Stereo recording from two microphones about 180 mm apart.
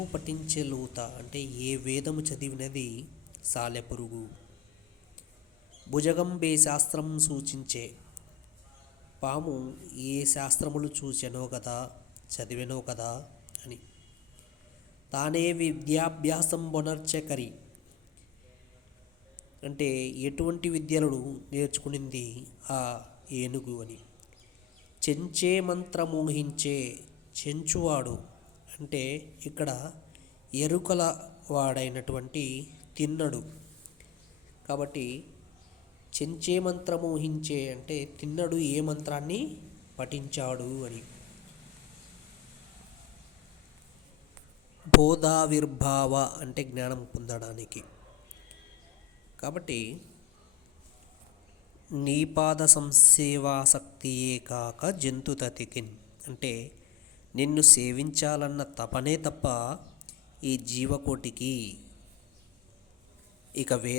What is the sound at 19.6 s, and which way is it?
Speech, 45° left (ahead or behind).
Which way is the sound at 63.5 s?
50° left (ahead or behind).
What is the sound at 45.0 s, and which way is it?
Speech, 55° left (ahead or behind).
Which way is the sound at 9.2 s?
50° left (ahead or behind).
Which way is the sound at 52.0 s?
55° left (ahead or behind).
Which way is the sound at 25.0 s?
45° left (ahead or behind).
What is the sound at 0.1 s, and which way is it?
Speech, 45° left (ahead or behind).